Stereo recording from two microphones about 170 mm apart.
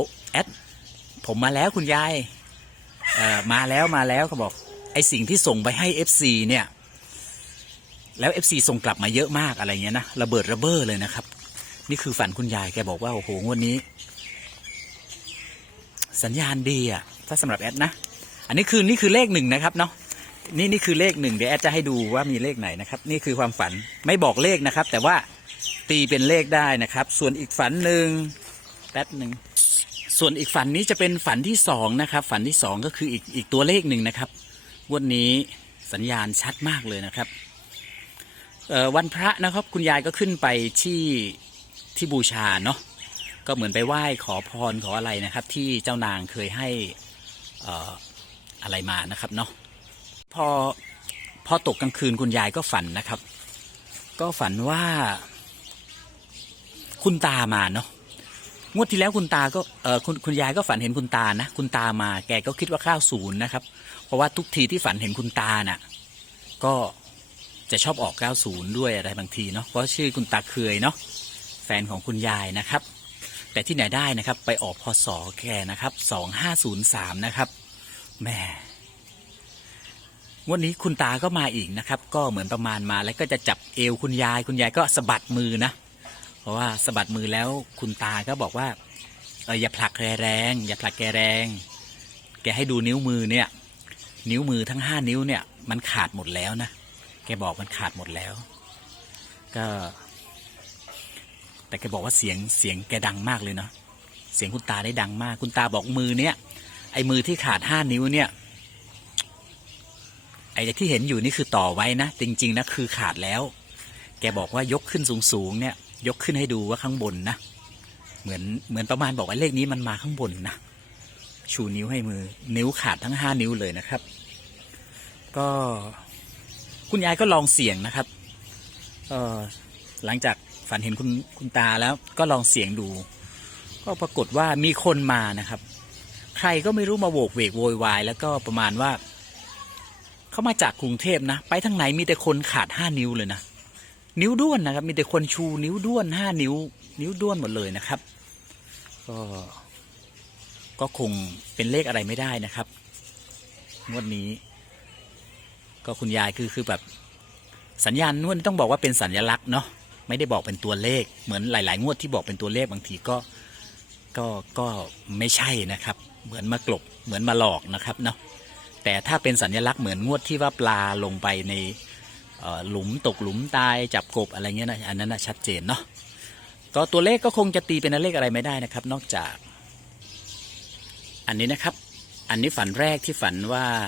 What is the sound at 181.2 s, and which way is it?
A man's voice, 5° right (ahead or behind).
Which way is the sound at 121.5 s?
10° right (ahead or behind).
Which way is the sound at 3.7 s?
10° right (ahead or behind).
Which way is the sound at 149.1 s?
5° right (ahead or behind).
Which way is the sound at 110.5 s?
Centre (ahead or behind).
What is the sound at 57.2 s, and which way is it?
Speech, centre (ahead or behind).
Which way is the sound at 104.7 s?
5° right (ahead or behind).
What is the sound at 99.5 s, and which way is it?
Speech, centre (ahead or behind).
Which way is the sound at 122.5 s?
Centre (ahead or behind).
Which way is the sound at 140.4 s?
Centre (ahead or behind).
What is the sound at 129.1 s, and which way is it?
Speech, 10° right (ahead or behind).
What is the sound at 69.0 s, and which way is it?
A man's voice, 5° right (ahead or behind).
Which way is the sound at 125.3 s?
10° right (ahead or behind).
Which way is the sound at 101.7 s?
5° right (ahead or behind).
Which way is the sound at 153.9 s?
5° right (ahead or behind).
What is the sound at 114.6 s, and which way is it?
Speech, centre (ahead or behind).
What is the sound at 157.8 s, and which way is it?
Speech, centre (ahead or behind).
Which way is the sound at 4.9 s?
Centre (ahead or behind).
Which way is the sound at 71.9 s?
5° left (ahead or behind).